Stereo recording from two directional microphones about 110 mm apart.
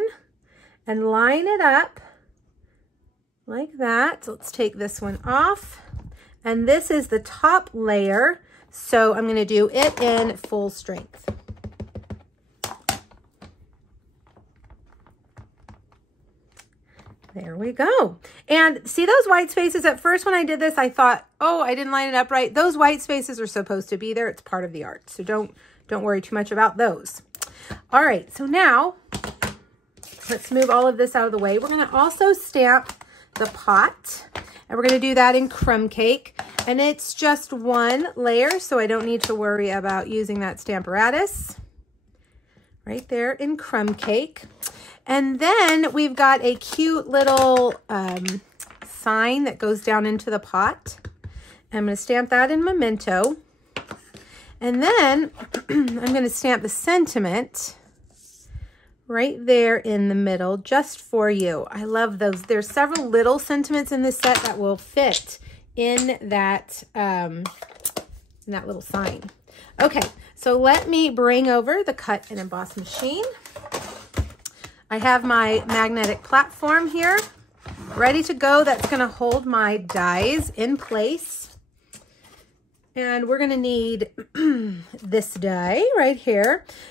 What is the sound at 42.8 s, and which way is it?
Speech, 5° left (ahead or behind).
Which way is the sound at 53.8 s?
5° left (ahead or behind).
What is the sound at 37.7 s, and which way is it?
Speech, 10° left (ahead or behind).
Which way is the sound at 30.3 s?
30° right (ahead or behind).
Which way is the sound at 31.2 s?
45° right (ahead or behind).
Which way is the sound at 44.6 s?
5° left (ahead or behind).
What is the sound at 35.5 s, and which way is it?
A woman's voice, 75° left (ahead or behind).